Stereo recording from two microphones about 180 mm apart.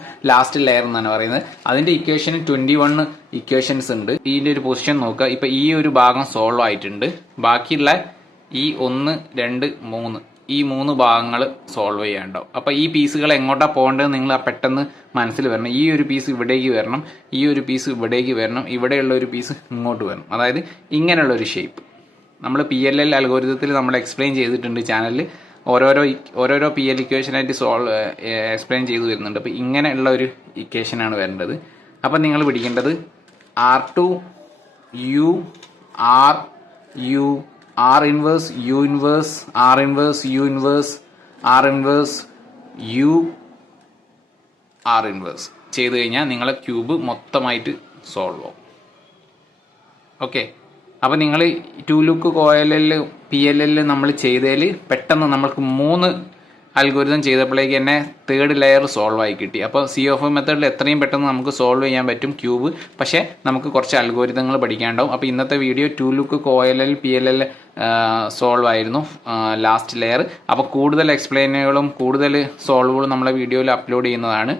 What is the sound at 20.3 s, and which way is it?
A man's voice, centre (ahead or behind).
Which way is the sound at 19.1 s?
15° left (ahead or behind).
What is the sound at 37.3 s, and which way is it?
A man's voice, 15° left (ahead or behind).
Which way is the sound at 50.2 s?
5° left (ahead or behind).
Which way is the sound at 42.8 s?
5° left (ahead or behind).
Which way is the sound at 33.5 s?
10° left (ahead or behind).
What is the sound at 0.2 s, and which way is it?
Speech, 15° left (ahead or behind).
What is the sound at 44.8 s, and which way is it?
Speech, centre (ahead or behind).